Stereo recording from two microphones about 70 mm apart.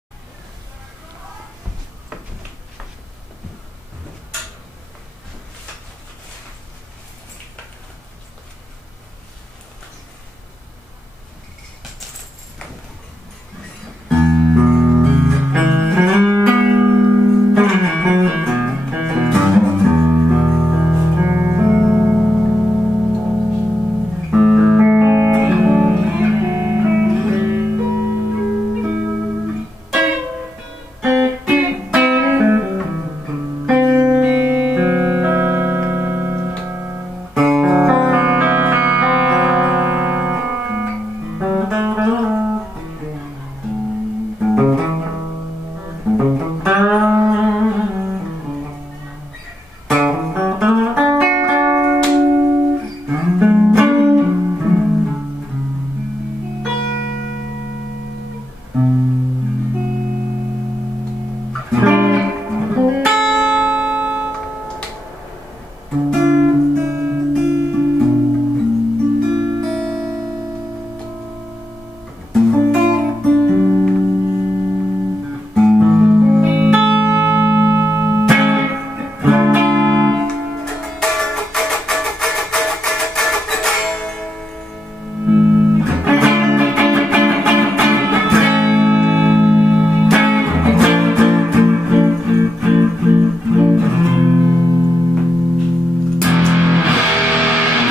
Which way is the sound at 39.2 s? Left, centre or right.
Centre.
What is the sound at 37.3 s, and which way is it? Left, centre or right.
Music, centre.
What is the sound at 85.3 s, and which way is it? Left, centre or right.
Music, centre.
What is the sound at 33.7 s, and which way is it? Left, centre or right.
Music, right.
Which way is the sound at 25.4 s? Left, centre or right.
Centre.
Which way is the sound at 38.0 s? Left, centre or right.
Right.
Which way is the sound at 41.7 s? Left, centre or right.
Right.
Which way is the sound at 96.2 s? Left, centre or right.
Right.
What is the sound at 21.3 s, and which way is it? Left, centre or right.
Music, right.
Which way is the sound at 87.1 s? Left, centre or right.
Right.